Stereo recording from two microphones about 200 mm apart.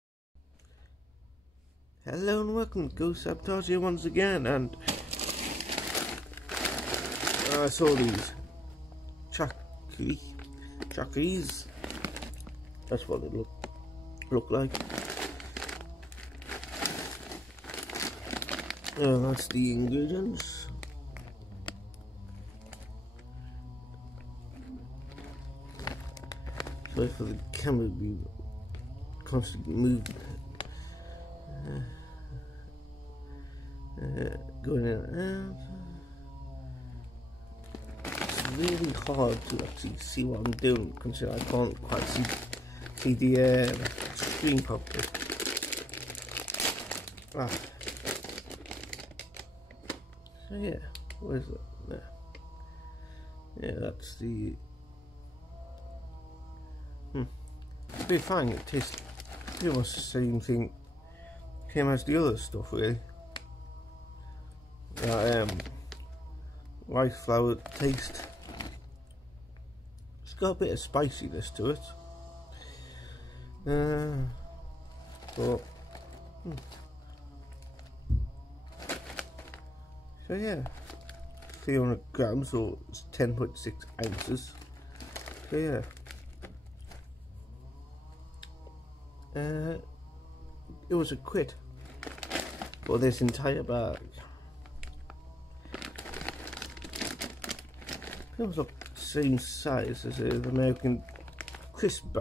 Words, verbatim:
Hello and welcome to Ghost Sabotage here once again, and I saw these Chucky, Chuckies, that's what it look, look like. Uh, that's the ingredients. Sorry for the camera be constant movement. Uh, uh, going in and out. It's really hard to actually see what I'm doing, considering I can't quite see, see the uh, screen properly. Ah. So yeah, where's that? There. Yeah, that's the. Hmm. To be fine, it tastes pretty much the same thing. Same as the other stuff, really. That um, rice flour taste. It's got a bit of spiciness to it. Uh, but, hmm. So yeah, three hundred grams, or it's ten point six ounces. So yeah. Uh, it was a quid for this entire bag. It was like the same size as the American crisp bag.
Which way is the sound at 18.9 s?
15° left (ahead or behind).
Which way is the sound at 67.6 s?
15° left (ahead or behind).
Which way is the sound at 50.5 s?
20° left (ahead or behind).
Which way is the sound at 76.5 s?
20° left (ahead or behind).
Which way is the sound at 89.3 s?
20° left (ahead or behind).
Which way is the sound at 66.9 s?
15° left (ahead or behind).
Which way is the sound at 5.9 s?
5° left (ahead or behind).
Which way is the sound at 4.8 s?
30° right (ahead or behind).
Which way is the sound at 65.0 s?
15° left (ahead or behind).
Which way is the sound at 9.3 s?
15° left (ahead or behind).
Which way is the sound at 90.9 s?
20° left (ahead or behind).